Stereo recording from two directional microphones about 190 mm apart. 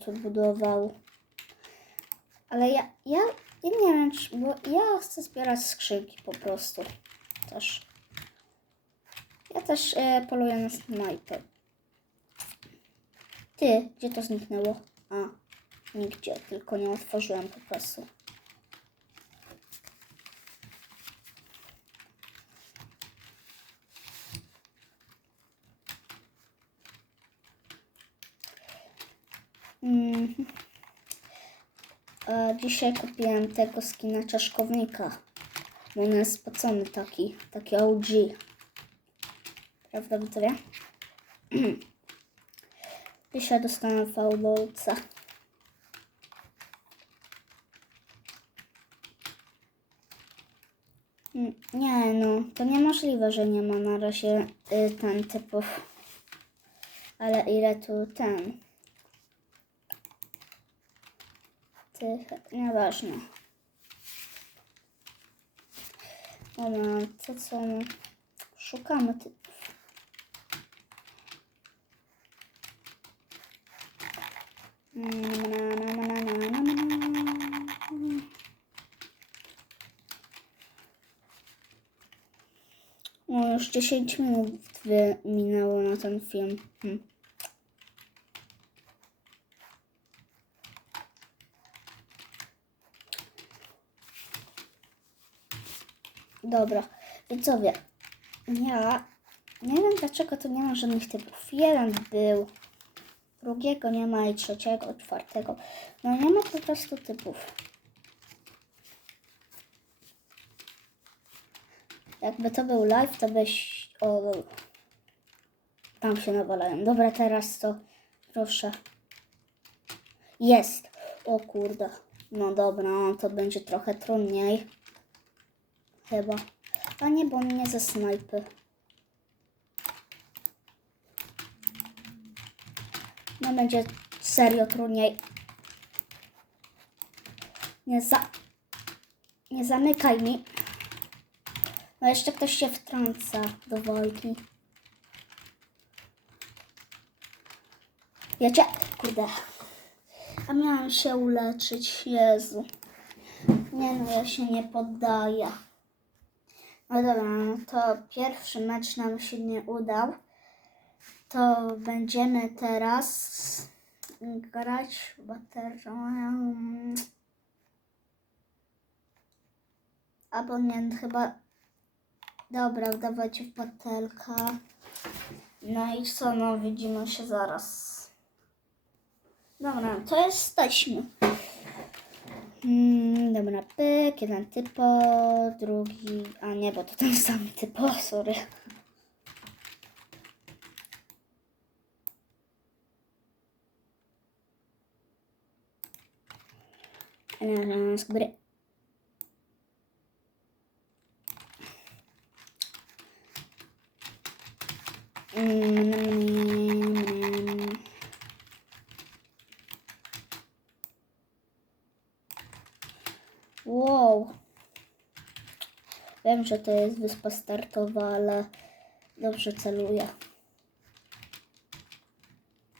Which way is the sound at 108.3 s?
60° right (ahead or behind).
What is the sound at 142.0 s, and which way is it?
Speech, 45° left (ahead or behind).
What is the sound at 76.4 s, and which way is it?
Music, 65° right (ahead or behind).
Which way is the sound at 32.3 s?
35° left (ahead or behind).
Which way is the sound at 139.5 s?
45° left (ahead or behind).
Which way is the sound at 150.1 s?
20° left (ahead or behind).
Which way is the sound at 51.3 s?
45° left (ahead or behind).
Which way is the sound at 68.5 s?
40° left (ahead or behind).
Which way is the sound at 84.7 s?
45° left (ahead or behind).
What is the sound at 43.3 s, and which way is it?
Speech, 40° left (ahead or behind).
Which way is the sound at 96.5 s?
45° left (ahead or behind).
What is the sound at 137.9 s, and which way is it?
Speech, 45° left (ahead or behind).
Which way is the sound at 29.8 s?
40° left (ahead or behind).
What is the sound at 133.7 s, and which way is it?
Speech, 45° left (ahead or behind).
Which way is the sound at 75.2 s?
40° left (ahead or behind).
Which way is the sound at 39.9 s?
45° left (ahead or behind).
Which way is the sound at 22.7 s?
60° right (ahead or behind).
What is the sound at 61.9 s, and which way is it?
Speech, 40° left (ahead or behind).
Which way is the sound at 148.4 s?
40° left (ahead or behind).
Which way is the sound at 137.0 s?
65° right (ahead or behind).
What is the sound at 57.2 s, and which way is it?
Speech, 45° left (ahead or behind).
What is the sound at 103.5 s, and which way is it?
Speech, 40° left (ahead or behind).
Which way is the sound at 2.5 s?
40° left (ahead or behind).